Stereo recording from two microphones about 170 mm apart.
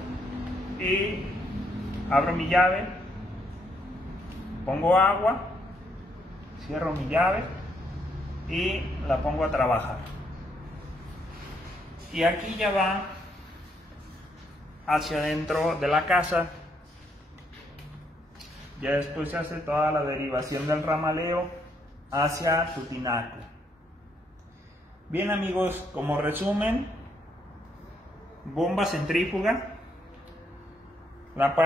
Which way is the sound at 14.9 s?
Centre (ahead or behind).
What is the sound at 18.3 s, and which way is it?
A man's voice, 5° right (ahead or behind).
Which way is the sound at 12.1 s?
Centre (ahead or behind).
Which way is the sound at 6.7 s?
5° right (ahead or behind).